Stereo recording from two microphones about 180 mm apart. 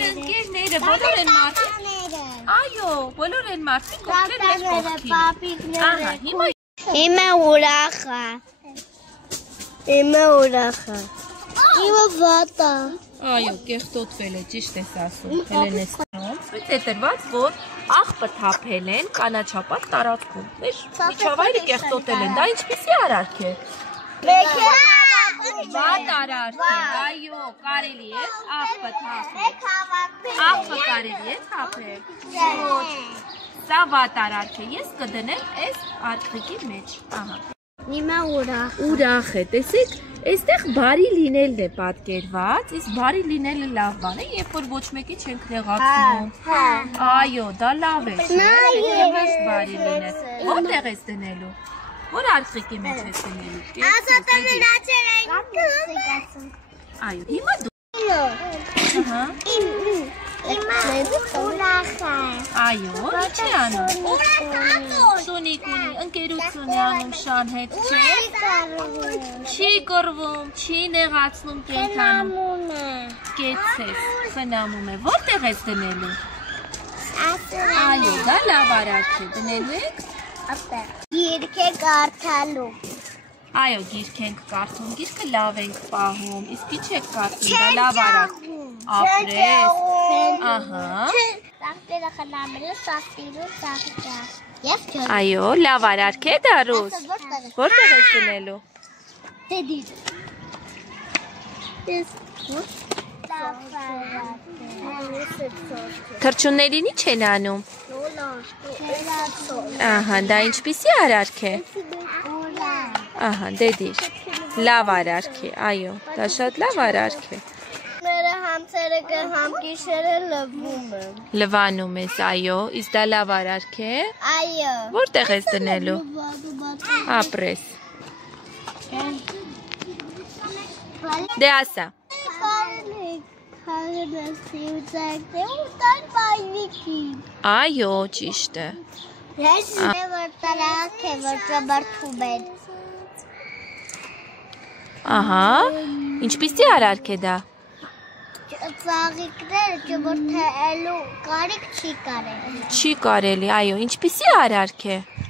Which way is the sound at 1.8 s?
35° left (ahead or behind).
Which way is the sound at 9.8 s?
10° left (ahead or behind).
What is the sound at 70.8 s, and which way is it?
A woman's voice, 25° right (ahead or behind).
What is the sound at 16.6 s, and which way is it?
A woman's voice, 20° right (ahead or behind).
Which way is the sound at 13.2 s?
45° right (ahead or behind).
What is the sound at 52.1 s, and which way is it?
Speech, 5° right (ahead or behind).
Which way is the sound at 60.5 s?
10° right (ahead or behind).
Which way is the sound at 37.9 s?
25° right (ahead or behind).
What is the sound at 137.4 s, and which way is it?
A child's voice, centre (ahead or behind).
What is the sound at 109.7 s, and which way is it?
A woman's voice, 5° left (ahead or behind).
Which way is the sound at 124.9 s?
5° right (ahead or behind).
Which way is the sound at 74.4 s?
30° right (ahead or behind).